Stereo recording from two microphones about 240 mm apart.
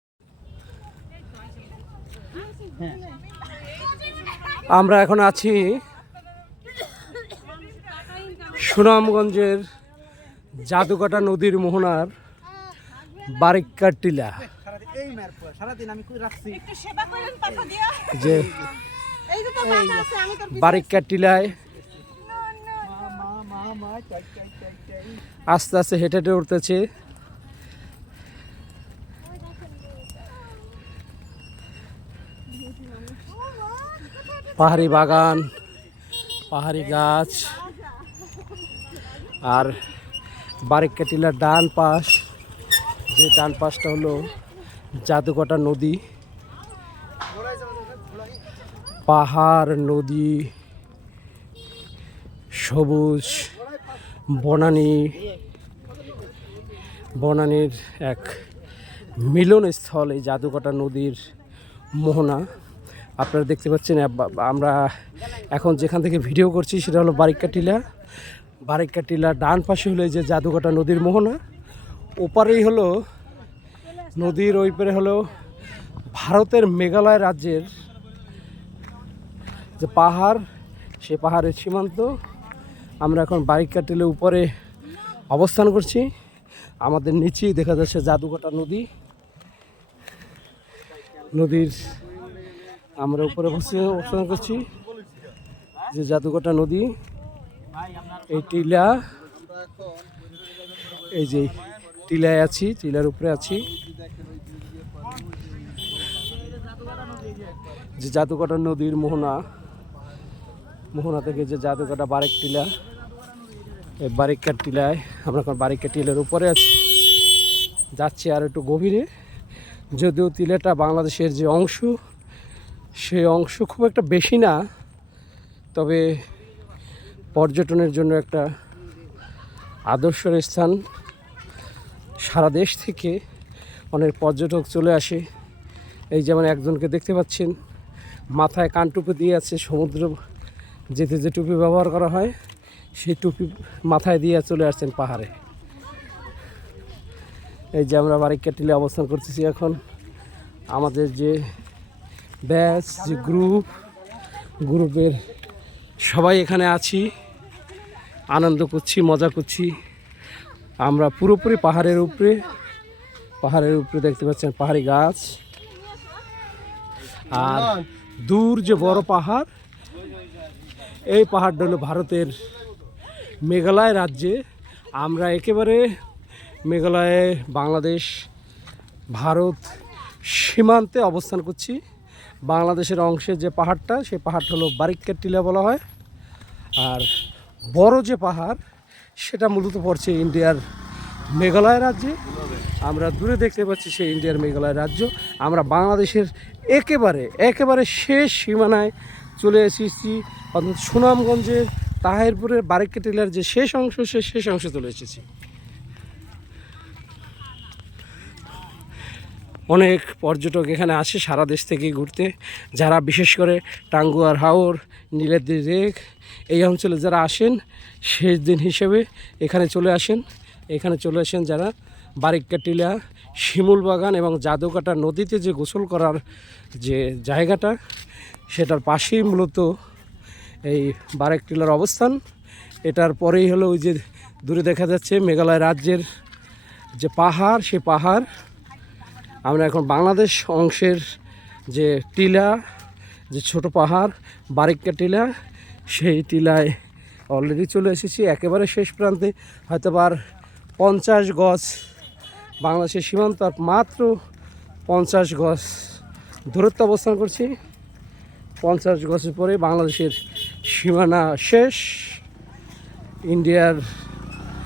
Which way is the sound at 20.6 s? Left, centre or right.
Centre.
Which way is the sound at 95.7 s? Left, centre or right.
Centre.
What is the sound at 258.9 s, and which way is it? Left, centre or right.
Speech, centre.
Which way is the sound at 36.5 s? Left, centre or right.
Centre.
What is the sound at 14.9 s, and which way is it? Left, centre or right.
Speech, centre.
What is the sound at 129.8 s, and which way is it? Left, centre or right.
A man's voice, centre.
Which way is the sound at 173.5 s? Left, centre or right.
Centre.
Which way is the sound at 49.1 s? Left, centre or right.
Centre.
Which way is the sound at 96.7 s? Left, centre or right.
Centre.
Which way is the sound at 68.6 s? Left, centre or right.
Centre.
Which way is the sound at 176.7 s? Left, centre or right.
Centre.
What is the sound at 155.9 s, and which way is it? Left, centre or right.
Speech, centre.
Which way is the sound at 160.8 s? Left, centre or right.
Centre.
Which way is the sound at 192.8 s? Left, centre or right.
Centre.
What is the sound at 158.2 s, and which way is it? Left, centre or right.
Speech, centre.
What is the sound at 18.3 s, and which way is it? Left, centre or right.
Speech, right.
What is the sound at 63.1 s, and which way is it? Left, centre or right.
Speech, centre.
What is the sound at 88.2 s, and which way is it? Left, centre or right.
Speech, left.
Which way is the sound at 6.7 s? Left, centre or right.
Centre.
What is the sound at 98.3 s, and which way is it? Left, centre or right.
Speech, centre.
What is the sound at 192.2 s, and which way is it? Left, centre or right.
Speech, left.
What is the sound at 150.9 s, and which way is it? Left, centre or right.
Speech, centre.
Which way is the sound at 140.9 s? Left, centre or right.
Centre.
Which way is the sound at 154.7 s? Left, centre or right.
Right.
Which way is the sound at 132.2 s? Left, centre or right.
Centre.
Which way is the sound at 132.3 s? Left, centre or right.
Centre.